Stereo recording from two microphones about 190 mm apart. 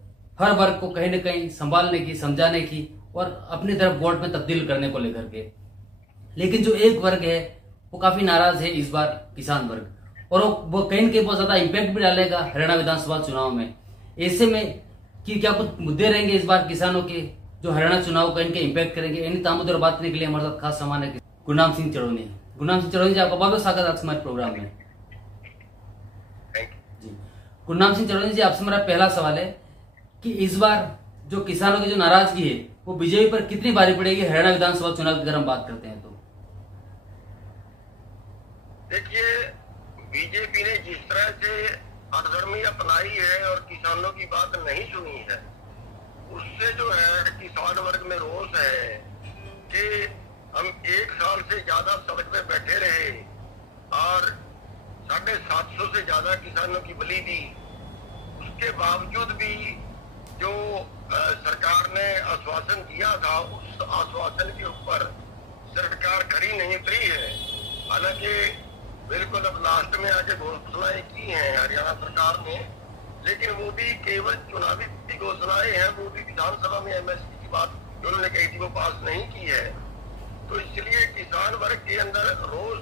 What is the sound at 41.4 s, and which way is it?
A man's voice, 35° left (ahead or behind).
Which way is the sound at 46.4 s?
35° left (ahead or behind).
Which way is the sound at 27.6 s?
5° right (ahead or behind).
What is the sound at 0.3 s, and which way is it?
A man's voice, 5° right (ahead or behind).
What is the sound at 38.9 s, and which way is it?
A man's voice, 35° left (ahead or behind).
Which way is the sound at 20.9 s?
5° right (ahead or behind).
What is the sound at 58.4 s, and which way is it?
A man's voice, 35° left (ahead or behind).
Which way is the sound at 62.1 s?
35° left (ahead or behind).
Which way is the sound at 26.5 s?
35° left (ahead or behind).